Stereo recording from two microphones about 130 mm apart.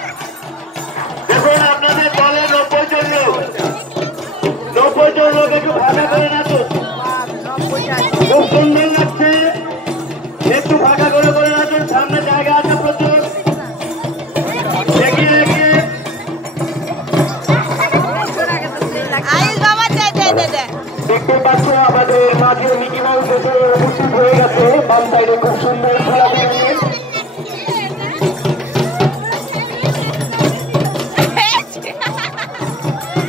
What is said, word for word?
দেখুন আপনাদের দলের নব্বই জন লোক নব্বই জন লোক একটু ভাগা করে নাচুন। খুব সুন্দর লাগছে, একটু ভাগা করে করে নাচুন। সামনে জায়গা আছে প্রচুর, এগিয়ে এগিয়ে দেখতে পাচ্ছ আমাদের মাঝে মিকি মাউস এসে উপস্থিত হয়ে গেছে। বাম সাইডে খুব সুন্দর খেলা দেখে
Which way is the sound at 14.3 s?
10° right (ahead or behind).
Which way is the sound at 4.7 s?
65° left (ahead or behind).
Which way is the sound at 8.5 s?
75° left (ahead or behind).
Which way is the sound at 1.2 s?
65° left (ahead or behind).